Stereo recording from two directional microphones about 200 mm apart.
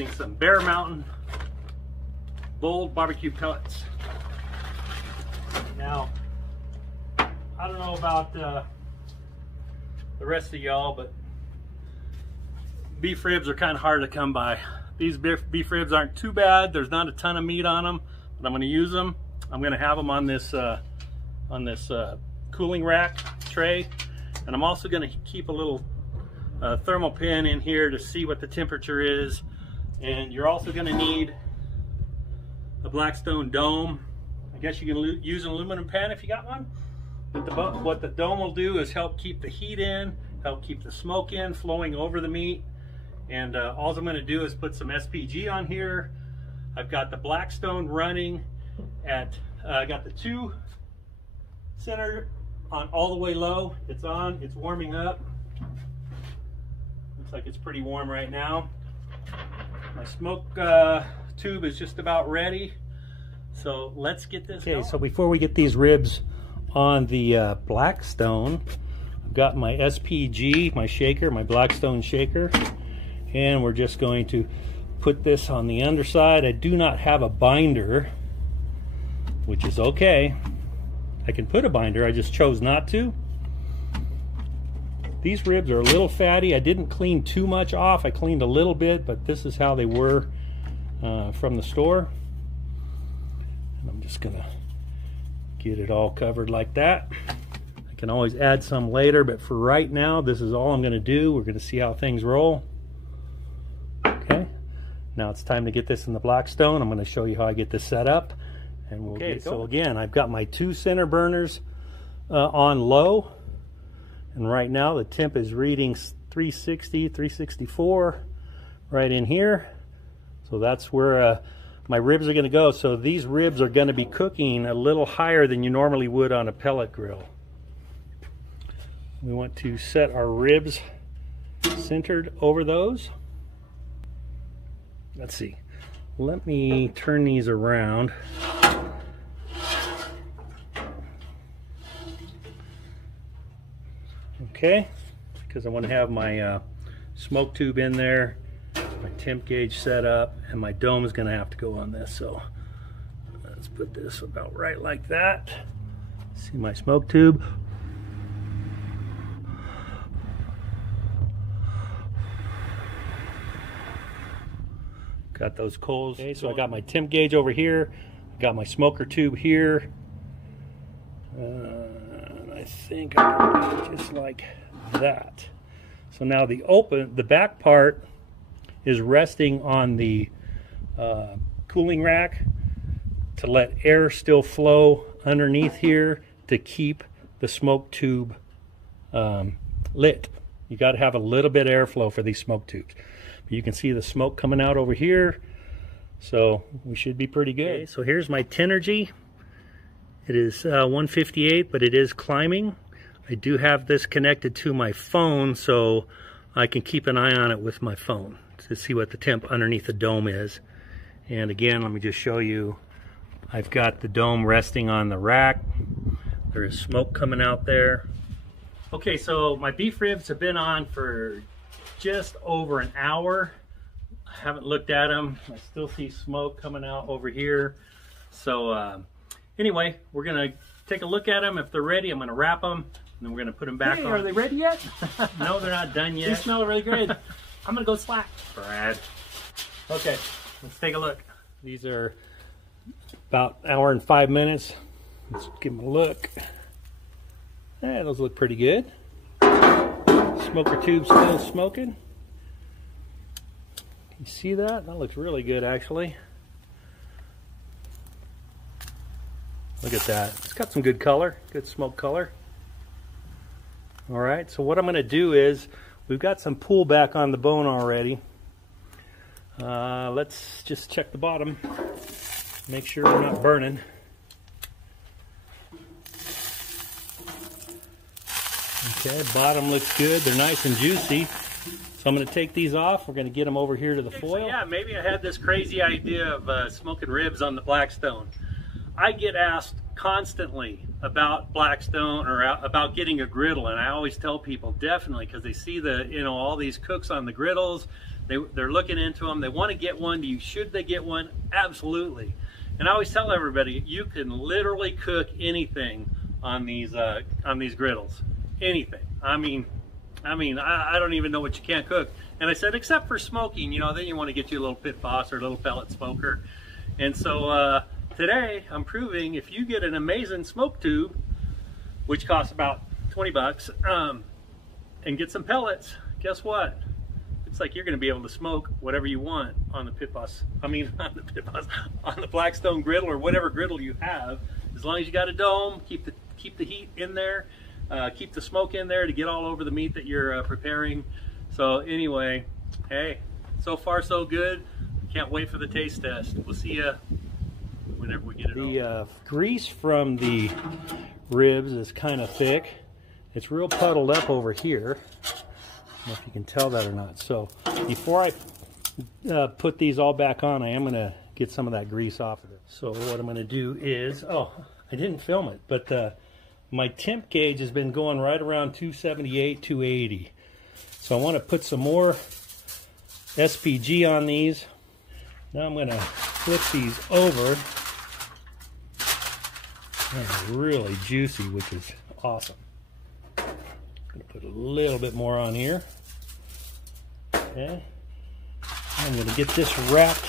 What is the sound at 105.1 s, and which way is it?
Speech, 15° left (ahead or behind).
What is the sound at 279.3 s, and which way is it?
Speech, 50° left (ahead or behind).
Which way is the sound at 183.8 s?
50° right (ahead or behind).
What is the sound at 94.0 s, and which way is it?
Speech, 30° left (ahead or behind).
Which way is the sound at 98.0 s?
25° left (ahead or behind).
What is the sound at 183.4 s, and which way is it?
Speech, 50° right (ahead or behind).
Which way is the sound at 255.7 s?
5° left (ahead or behind).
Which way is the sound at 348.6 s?
20° left (ahead or behind).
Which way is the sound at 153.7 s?
65° right (ahead or behind).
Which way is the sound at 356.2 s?
15° left (ahead or behind).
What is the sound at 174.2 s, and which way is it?
Speech, 55° right (ahead or behind).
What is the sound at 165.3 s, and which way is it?
Speech, 50° right (ahead or behind).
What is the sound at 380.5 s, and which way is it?
Speech, 40° left (ahead or behind).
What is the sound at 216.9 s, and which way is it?
Speech, 5° left (ahead or behind).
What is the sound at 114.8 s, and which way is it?
Speech, 15° left (ahead or behind).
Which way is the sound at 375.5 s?
40° left (ahead or behind).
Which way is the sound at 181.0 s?
50° right (ahead or behind).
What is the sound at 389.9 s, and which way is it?
Speech, 30° left (ahead or behind).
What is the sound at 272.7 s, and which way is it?
Speech, 50° left (ahead or behind).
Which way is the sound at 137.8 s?
65° right (ahead or behind).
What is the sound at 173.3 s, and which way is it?
Music, 10° right (ahead or behind).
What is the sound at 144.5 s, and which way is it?
Speech, 55° right (ahead or behind).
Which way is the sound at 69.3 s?
25° left (ahead or behind).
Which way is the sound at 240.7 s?
10° left (ahead or behind).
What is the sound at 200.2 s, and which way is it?
Speech, 5° right (ahead or behind).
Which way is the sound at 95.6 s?
35° left (ahead or behind).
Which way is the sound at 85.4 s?
30° left (ahead or behind).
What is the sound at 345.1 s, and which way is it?
Speech, centre (ahead or behind).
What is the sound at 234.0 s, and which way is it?
Speech, 15° right (ahead or behind).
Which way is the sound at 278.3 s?
Centre (ahead or behind).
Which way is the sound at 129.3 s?
45° right (ahead or behind).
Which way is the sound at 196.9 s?
35° right (ahead or behind).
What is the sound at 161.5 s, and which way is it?
Vehicle, 50° right (ahead or behind).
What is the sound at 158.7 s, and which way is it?
Vehicle, 65° right (ahead or behind).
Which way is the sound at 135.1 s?
45° right (ahead or behind).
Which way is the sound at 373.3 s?
35° left (ahead or behind).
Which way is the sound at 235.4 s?
5° left (ahead or behind).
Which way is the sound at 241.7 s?
25° left (ahead or behind).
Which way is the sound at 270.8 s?
25° left (ahead or behind).